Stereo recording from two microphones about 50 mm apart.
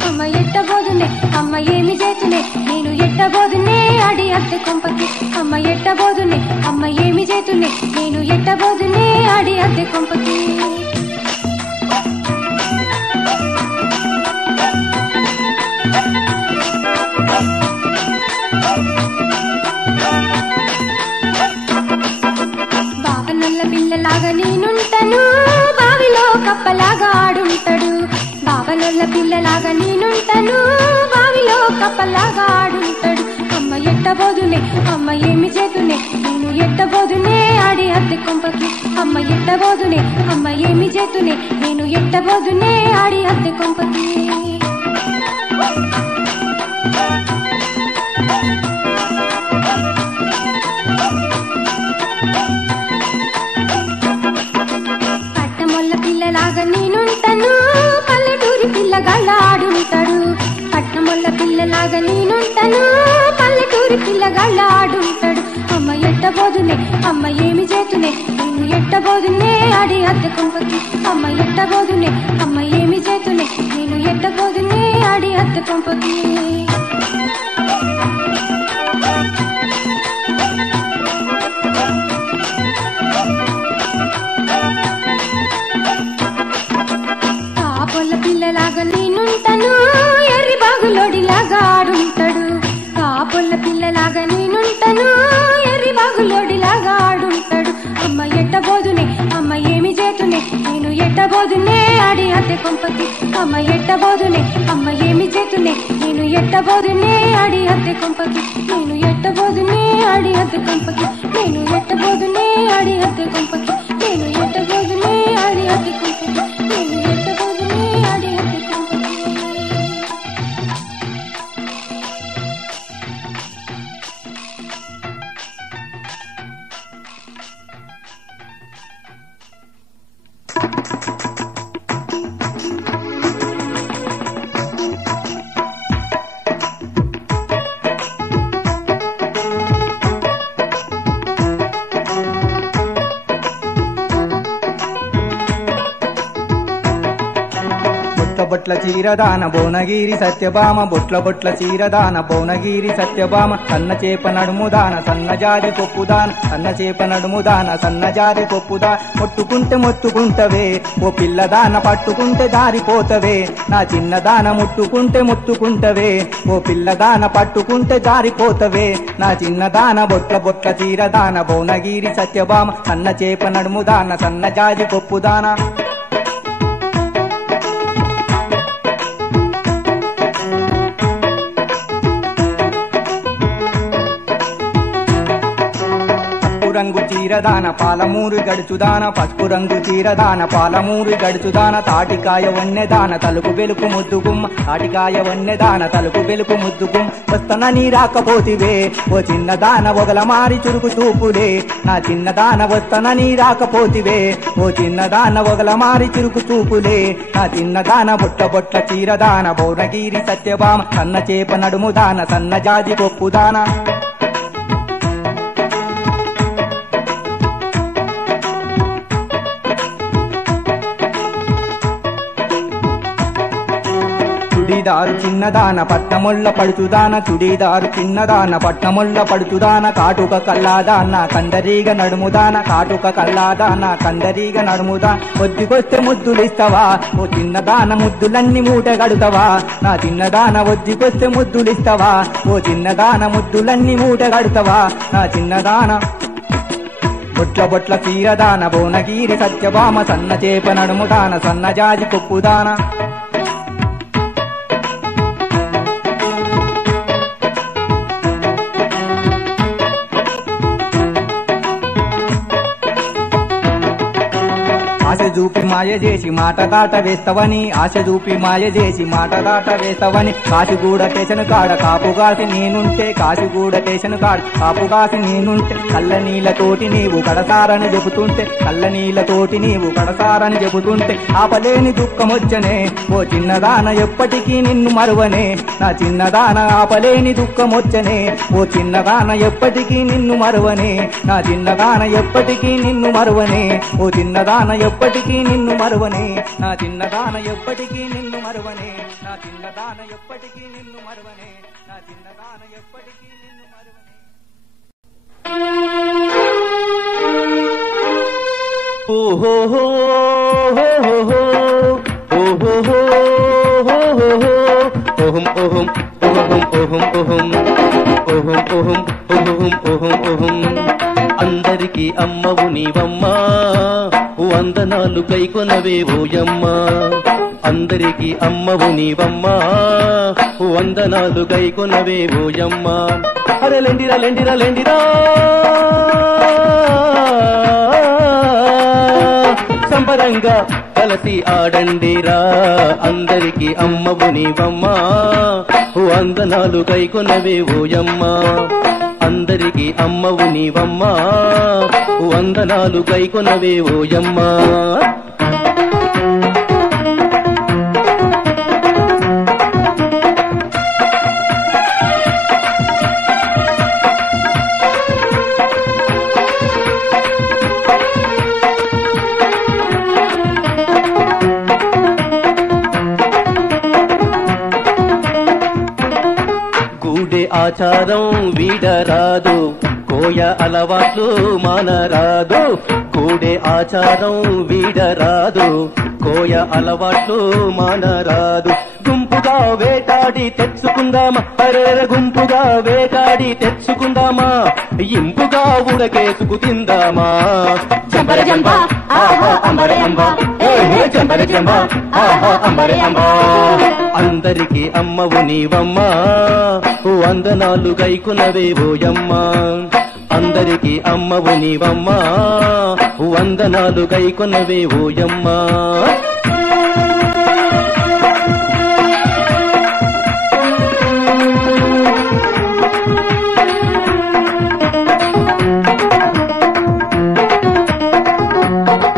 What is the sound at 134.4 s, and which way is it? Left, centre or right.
Music, left.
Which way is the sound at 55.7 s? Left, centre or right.
Left.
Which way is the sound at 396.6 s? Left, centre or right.
Left.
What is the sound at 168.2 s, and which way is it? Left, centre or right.
Music, left.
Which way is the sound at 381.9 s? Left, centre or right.
Left.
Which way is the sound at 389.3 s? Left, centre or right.
Left.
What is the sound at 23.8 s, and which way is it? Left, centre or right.
Music, left.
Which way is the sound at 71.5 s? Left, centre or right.
Left.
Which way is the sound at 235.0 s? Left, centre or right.
Left.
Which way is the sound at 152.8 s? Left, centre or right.
Left.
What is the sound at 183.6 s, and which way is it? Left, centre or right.
Music, left.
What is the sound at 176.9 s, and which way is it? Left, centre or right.
Music, left.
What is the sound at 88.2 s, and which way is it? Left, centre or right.
Music, left.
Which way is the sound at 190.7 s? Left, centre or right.
Left.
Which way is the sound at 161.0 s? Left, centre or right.
Left.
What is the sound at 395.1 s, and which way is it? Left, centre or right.
Music, left.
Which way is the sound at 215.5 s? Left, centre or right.
Left.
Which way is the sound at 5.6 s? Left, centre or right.
Left.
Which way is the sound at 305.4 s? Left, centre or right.
Left.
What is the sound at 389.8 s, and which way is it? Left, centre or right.
Music, left.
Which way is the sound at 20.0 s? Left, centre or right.
Left.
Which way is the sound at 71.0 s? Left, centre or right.
Left.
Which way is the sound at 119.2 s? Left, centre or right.
Centre.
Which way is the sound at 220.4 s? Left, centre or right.
Left.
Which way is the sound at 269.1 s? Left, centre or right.
Left.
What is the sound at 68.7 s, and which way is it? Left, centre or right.
Music of bollywood, left.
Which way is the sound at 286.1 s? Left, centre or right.
Left.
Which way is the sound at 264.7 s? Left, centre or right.
Left.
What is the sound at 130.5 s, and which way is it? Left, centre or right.
Music, left.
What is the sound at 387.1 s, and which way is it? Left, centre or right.
Music, left.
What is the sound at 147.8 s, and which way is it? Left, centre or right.
Music, left.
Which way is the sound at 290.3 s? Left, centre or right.
Left.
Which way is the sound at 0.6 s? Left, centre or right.
Left.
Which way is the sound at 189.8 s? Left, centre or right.
Left.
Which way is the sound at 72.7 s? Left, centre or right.
Left.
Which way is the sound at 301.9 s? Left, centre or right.
Left.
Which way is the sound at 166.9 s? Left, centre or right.
Left.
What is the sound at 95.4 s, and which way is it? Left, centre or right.
Music, left.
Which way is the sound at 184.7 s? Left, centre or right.
Left.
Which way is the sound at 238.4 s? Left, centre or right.
Left.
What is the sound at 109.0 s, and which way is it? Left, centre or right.
Music, left.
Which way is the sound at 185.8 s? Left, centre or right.
Left.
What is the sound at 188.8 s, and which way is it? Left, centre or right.
Music, left.